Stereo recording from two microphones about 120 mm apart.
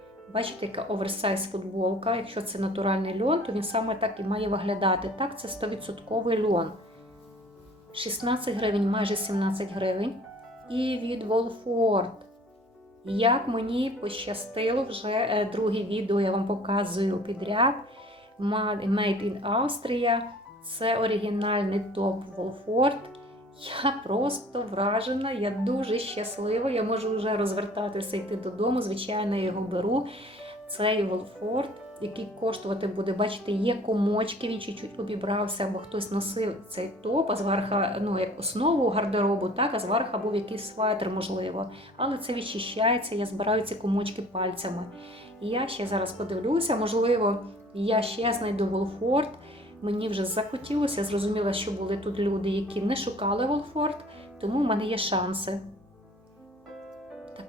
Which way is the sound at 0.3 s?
50° right (ahead or behind).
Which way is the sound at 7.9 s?
45° right (ahead or behind).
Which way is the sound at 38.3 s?
55° right (ahead or behind).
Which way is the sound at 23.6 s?
50° right (ahead or behind).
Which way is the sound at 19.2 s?
45° right (ahead or behind).